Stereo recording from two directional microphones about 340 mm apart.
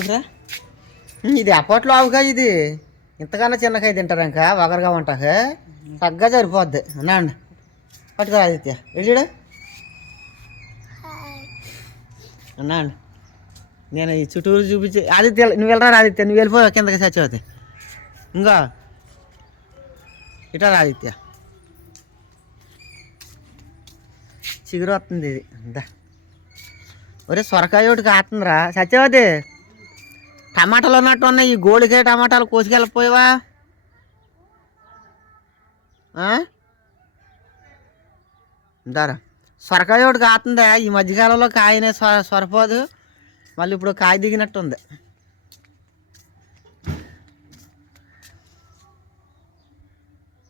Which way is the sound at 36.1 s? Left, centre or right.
Centre.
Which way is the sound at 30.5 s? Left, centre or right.
Centre.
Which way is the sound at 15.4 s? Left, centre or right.
Centre.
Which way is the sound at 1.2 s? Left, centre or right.
Centre.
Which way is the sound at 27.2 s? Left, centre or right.
Centre.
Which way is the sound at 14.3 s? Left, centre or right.
Centre.